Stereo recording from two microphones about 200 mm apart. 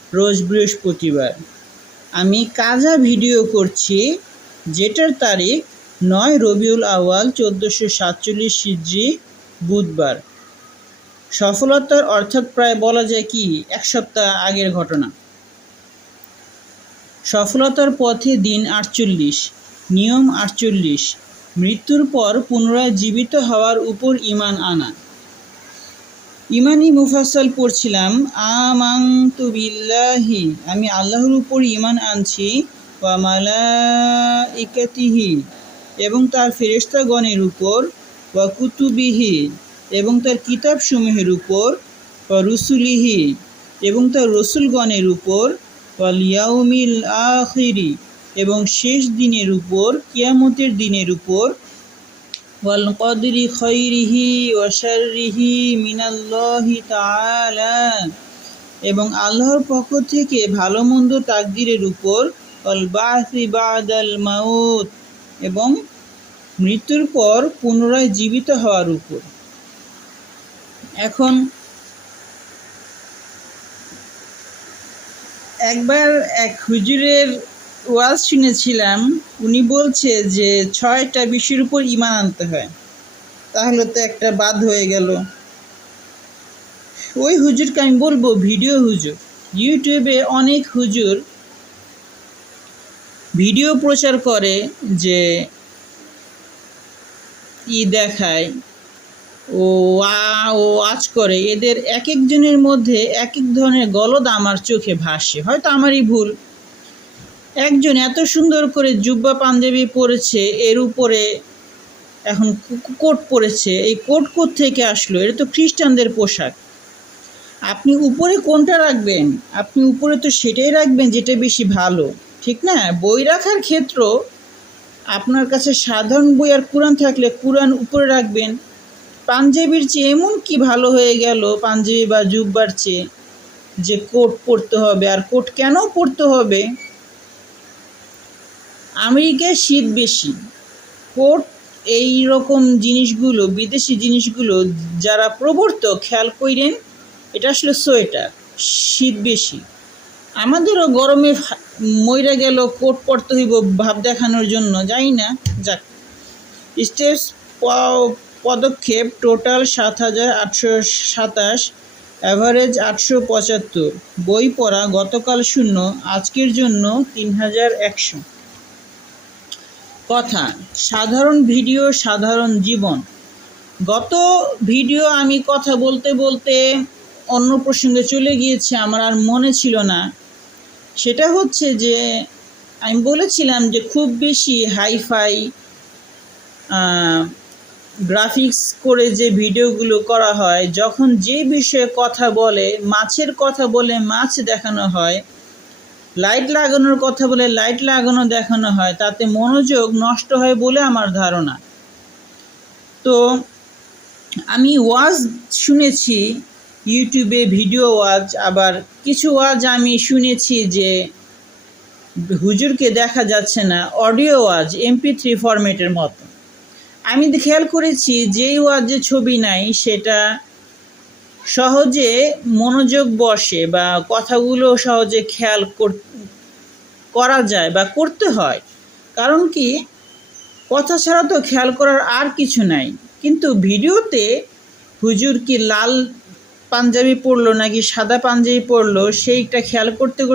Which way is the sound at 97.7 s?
25° right (ahead or behind).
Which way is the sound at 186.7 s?
15° right (ahead or behind).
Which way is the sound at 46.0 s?
30° right (ahead or behind).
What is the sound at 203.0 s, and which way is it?
A man's voice, 15° right (ahead or behind).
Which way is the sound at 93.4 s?
30° right (ahead or behind).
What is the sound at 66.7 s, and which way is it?
Speech, 30° right (ahead or behind).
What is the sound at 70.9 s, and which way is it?
Speech, 25° right (ahead or behind).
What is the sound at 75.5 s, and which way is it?
Speech, 15° right (ahead or behind).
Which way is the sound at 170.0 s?
20° right (ahead or behind).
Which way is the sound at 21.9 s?
25° right (ahead or behind).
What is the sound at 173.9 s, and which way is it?
Speech, 25° right (ahead or behind).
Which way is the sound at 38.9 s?
30° right (ahead or behind).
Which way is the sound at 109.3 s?
25° right (ahead or behind).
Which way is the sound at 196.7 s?
15° right (ahead or behind).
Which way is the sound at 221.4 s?
10° right (ahead or behind).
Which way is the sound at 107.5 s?
25° right (ahead or behind).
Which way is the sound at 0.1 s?
15° right (ahead or behind).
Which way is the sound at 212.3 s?
15° right (ahead or behind).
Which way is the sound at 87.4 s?
20° right (ahead or behind).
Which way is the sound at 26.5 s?
30° right (ahead or behind).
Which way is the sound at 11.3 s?
20° right (ahead or behind).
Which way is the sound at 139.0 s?
20° right (ahead or behind).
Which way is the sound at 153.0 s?
25° right (ahead or behind).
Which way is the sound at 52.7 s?
25° right (ahead or behind).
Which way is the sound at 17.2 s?
15° right (ahead or behind).